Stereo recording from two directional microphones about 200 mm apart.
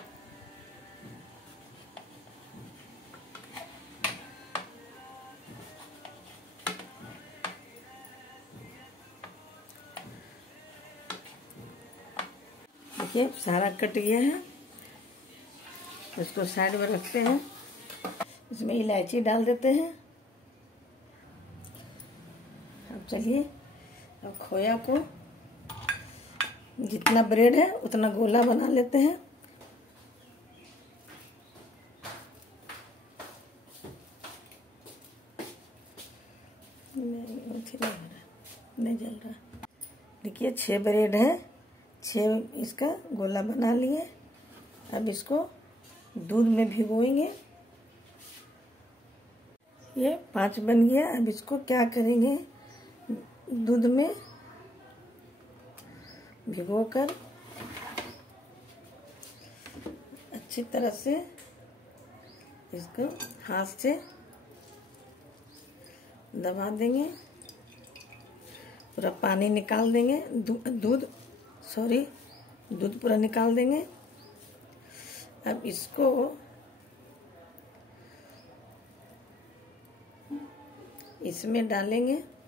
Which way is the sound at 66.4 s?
45° left (ahead or behind).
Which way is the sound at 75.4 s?
50° left (ahead or behind).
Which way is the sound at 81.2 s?
45° left (ahead or behind).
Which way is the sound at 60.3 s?
40° left (ahead or behind).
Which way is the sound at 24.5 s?
45° left (ahead or behind).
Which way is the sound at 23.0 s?
25° left (ahead or behind).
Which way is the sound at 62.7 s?
50° left (ahead or behind).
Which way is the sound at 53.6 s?
20° left (ahead or behind).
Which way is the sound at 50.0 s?
5° left (ahead or behind).